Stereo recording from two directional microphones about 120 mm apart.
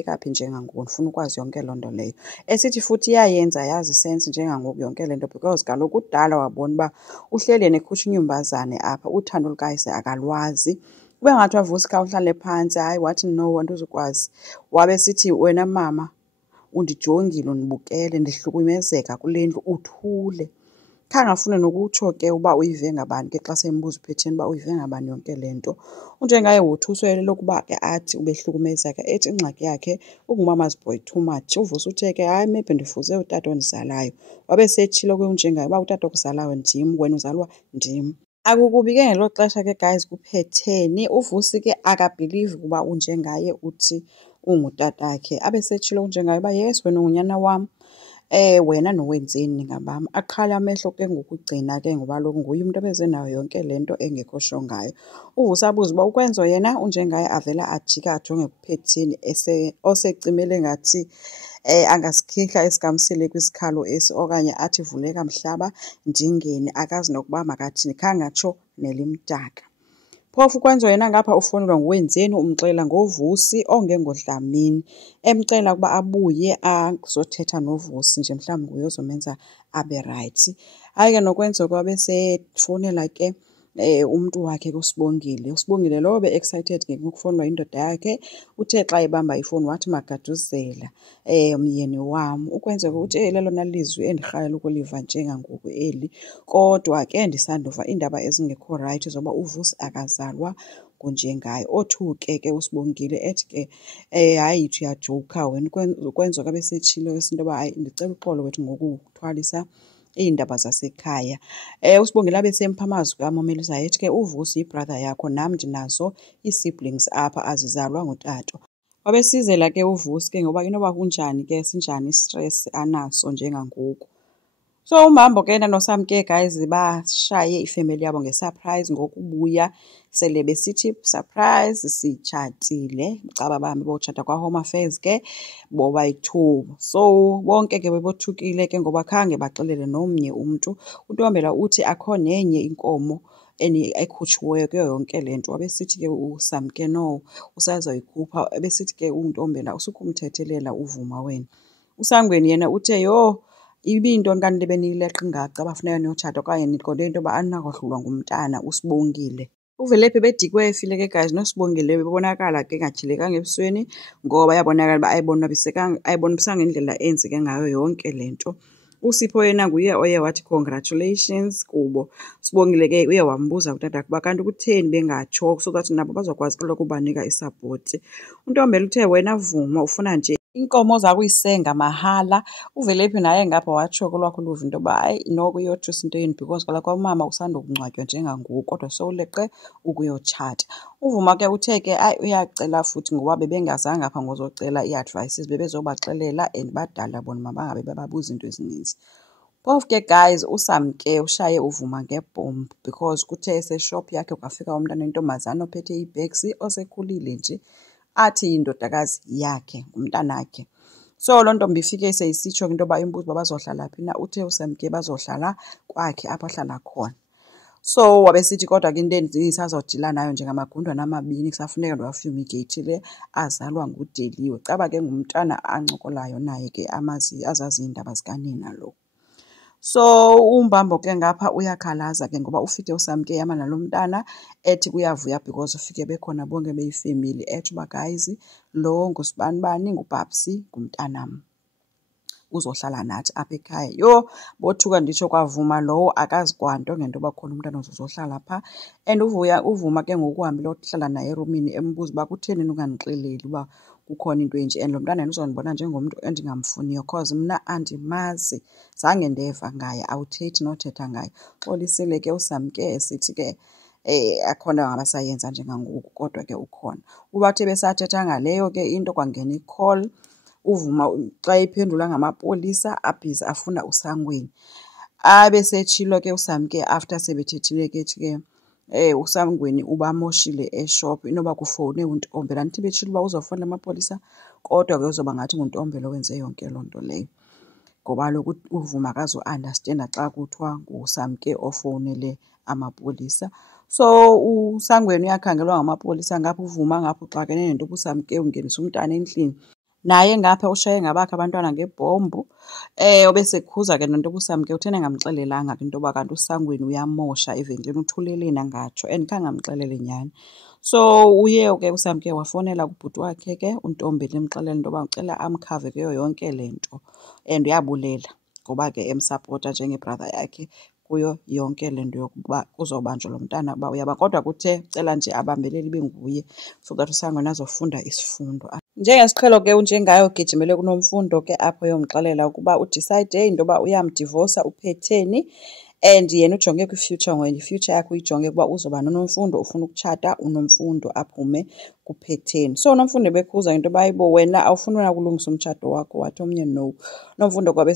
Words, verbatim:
kaphi njengangoku ndifuna ukwazi yonke loo nto leyo. Esithi futhi iyayenza yazi isensi njengangoku yonke le nto because kaloku kudala wabona uba uhleli yena ekhutshwa inyumbazane apha uthando lukayise akalwazi. Kube ngathi wavuska uhlale phantsi hayi wathi no andizukwazi. Wabe sithi wena mama undijongile undibukele ndihlukumezeka kule ndlu uthule. Khange afune nokutsho ke uba uyive ngabani ke xa sembuza uphetheni uba uyive ngabani yonke le nto. Unjengaye wothuswele lokuba ke athi ubehlukumezeka ethi ingxaki yakhe ungumama's boy too much. Uvusa uthe ke hayi maybe ndifuze utata ondizalayo. Wabe setshilo ke unjengaye uba utata okuzalayo ndim wena uzalwa ndim. Akukubi ke ngelo xesha ke guys kuphetheni uvusi ke akabelieve kuba unjengaye uthi ungutatakhe. Abe setshilo unjengaye uba yes wena unyana wam. Eh wena nowenzeni ngabami aqhala amehlo ke ngokugcina ke ngoba lokhu nguye umuntu obeze nayo yonke lento engekho sho ngayo. Uvusa abuza uba ukwenzo yena unjengaye avela ajika ajonge kuphetheni ese osecimele ngathi eh angasikhihla esikamsile kwisikhalo esi okanye athi vuleka mhlaba ndingeni akazi nokuba makathini khangatsho nelimdaka. Phofu kwenzo yena ngapha ufonelwa nguwenzeni umxela ngovusi ongengodlamini emcela kuba abuye azothetha novusi nje mhlawumbe nguye ozomenza abe right. Hayi ke nokwenzo kwabe sefonela ke eh umuntu wakhe kuSibongile. uSibongile lo be excited ngokufonwa indoda yakhe uthe xa ebamba ifoni wathi magaduzela eh umyeni wami ukwenza ukuthi lelo nalizwi endikhayela ukuliva njengangoku eli kodwa ke ndisandova indaba ezingekho right zoba uvusi akazalwa kunjengaye. Othuke ke uSibongile ethi ke eh hayi yithi uyajoka wena ukwenza kabe setshilo isinto ba hayi ndicela uxolo wethu ngokuthwalisa indaba zasekhaya. Eh uSibongile abe semphamazwi kaMomelisa ethi ke uvusi ibrother yakho nami ndinazo isiblings apha azizalwa ngutato. Wabe sizela ke uvusi ke ngoba inoba kunjani ke sinjani stress anaso njengangoku. So umambo ke noSamke guys bashaye ifamily yabo ngesurprise ngokubuya sele besithi surprise sichatile caba bami bochata kwa Home Affairs ke boba yi-two. So bonke ke bebothukile ke ngoba khange baxelele nomnye umuntu. uNtombela uthi akho nenye inkomo eni ekhutshiweyo kuyo yonke lento. Wabesithi ke uSamke no usazoyikhupha besithi ke uNtombela usukumthethelela uvuma wena. uSangweni yena uthe yo ibinto kanti benileqa ingaca abafuneka niyotshata okanye niqonde into ba aninakohlulwa ngumntana uSibongile. Uvelephe bedikwe efile ke guys noSibongile bebonakala ke ngathilekanga ebusweni ngoba yabonakala ba ayibona bisekanga ayibona bisanga indlela enzike ngayo yonke lento. uSipho yena nguye oye wathi congratulations kubo. Sibongile ke uye wambuza utata kuba kanti kutheni bengatsho so that nabo bazokwazi ukuba nika isupport. uNtombela uthe wena Vuma ufuna nje inkomo zakuyisenga mahala uVelephi naye ngapha wachoko lwakho luva into ba hayi noko uyothisa into yini because kala kwamama usanda ukungcwatywa njengangoku kodwa sowuleqe ukuyotshata. uVuma ke uthe ke ayi uyacela futhi ngoba bebengazanga apha ngozocela iadvices bebezobaxelela and badala bona mabangabe bababuza into ezininzi. Both ke guys usamke ushaye uVuma ngebomb because kuthe eseshop yakhe kwafika umntana wentombazana ophethe ibags osekhulile nje athi indodakazi yakhe umntana wakhe. So lo ntombi ifike seyisitsho into ba imbuzo babazohlala phi na uthe usamke bazohlala kwakhe apha hlala khona. So wabesithi kodwa ke into endisazodila nayo njengamagundwana amabini kusafuneka ndo afumigate le azalwa nguDeliwe caba ke ngumntana ancokolayo naye ke amazi azazi indaba zikanina lo. So uMbambo ke ngapha uyakhalaza ke ngoba ufike usamke yama nalomntana ethi kuyavuya because ufike bekhona bonke beyifamily ethi ba guys lo ngusibani ngubabsi ngumntanami uzohlala nathi apha ekhaya. Yo bothuka nditsho kwaVuma lo akazi kwanto ngento bakhona umntana ozohlala pha and uvuya uVuma ke ngokuhambile ukuhlala naye eroomini embuza ba kutheni unganixeleli uba kukhona into enje and lo mntana yena uzonibona njengomuntu endingamfuniyo because mina andimazi zange ndeva ngaye awuthethi nothetha ngaye. Xolisele ke usamke esithi ke eh akhona ngabasayenza njengangoku kodwa ke ukhona ubathe besathetha ngaleyo ke into kwangena icall uVuma xa iphendula ngamapolisa abhizi afuna uSangweni abe setshilo ke usamke after sebethethile ke ke eh uSangweni ubamoshile eshop inoba kufone uNtombela nithi betshilo ba uzofona amapolisa kodwa ke uzoba ngathi nguNtombela wenze yonke lonto leyo ngoba lokhu uVuma akazo understand xa kuthiwa nguSamke ofonele amapolisa. So uSangweni uyakhangelwa ngamapolisa ngapha uVuma ngapha uxakene nento uSamke ungenisa umntana endlini naye ngapha ushaye ngabakhe abantwana ngebombu eh obesekhuza ke nento uSamke uthena ngamxelelanga into ba kanti uSangweni uyamosha evenkileni uthuleleni angatsho and kangamxelele nyani. So uye ke uSamke wafonela kubhuti wakhe ke uNtombela emxelela into ba ucela amkhave ke yonke lento and uyabulela ngoba ke emsupporta njenge brother yakhe kuyo yonke lento yokuba kuzobanjwa lo mntana ba uyaba kodwa kuthe cela nje abambeleli benguye so that uSangweni azofunda isifundo. Njengesiqhelo ke unjengayo gijimele kunomfundo ke apho yomxelela ukuba udecide into ba uyamdivorce uphetheni and yena ujonge ku future ngoba ifuture yakhe uyijonge kuba uzoba nonomfundo ufuna ukutshata unomfundo aphume kuphetheni. So nomfundo bekhuza into bayibo wena awufuna ukulungisa umtshato wakho wathi omnye no nomfundo kwabe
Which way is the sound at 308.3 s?
50° left (ahead or behind).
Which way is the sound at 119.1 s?
55° left (ahead or behind).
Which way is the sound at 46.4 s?
50° left (ahead or behind).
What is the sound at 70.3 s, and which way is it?
Speech, 40° left (ahead or behind).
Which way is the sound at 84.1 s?
25° left (ahead or behind).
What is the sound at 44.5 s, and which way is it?
Speech, 40° left (ahead or behind).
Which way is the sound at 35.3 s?
55° left (ahead or behind).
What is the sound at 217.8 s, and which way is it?
Speech, 20° left (ahead or behind).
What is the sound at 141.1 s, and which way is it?
Speech, 45° left (ahead or behind).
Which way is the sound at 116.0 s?
45° left (ahead or behind).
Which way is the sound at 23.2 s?
25° left (ahead or behind).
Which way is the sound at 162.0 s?
20° left (ahead or behind).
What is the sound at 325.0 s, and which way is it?
Speech, 35° left (ahead or behind).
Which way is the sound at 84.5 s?
55° left (ahead or behind).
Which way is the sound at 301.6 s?
30° left (ahead or behind).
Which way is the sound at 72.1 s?
55° left (ahead or behind).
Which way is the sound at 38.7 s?
75° left (ahead or behind).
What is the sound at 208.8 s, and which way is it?
Speech, 25° left (ahead or behind).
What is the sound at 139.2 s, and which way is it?
Speech, 45° left (ahead or behind).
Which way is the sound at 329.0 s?
55° left (ahead or behind).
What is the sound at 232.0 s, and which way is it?
Speech, 30° left (ahead or behind).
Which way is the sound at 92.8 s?
45° left (ahead or behind).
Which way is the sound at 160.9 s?
35° left (ahead or behind).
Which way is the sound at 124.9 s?
40° left (ahead or behind).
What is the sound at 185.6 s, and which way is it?
Speech, 40° left (ahead or behind).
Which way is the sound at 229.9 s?
35° left (ahead or behind).